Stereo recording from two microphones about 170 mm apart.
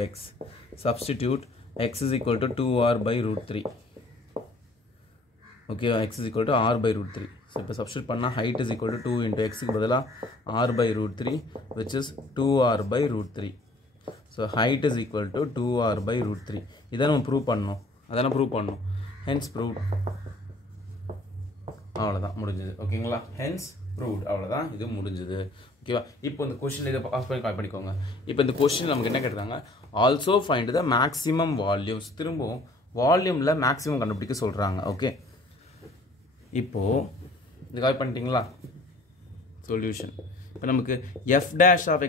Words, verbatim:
x. Substitute x is equal to two r by root three. Okay, x is equal to r by root three. So if substitute panna, height is equal to two into x badala r by root three, which is two r by root three. So height is equal to two r by root three. Idana prove pannom. Adana prove pannom. Hence proved. Avladha mudinjadhu. Okayங்களா? Hence proved. Avladha idu mudinjadhu. Okay va. Ipo indha question la pass panni call panikonga. Ipo indha question la namakku enna kettanga? Also find the maximum volumes. Thirumbo volume la maximum kandupidikka solranga. Okay. Ipo indha call pannittingala? Solution. Now, f dash of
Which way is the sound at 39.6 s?
55° left (ahead or behind).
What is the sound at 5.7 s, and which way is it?
Speech, 30° left (ahead or behind).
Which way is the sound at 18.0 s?
35° left (ahead or behind).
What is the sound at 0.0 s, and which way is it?
Speech, 35° left (ahead or behind).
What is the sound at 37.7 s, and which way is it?
Speech, 25° left (ahead or behind).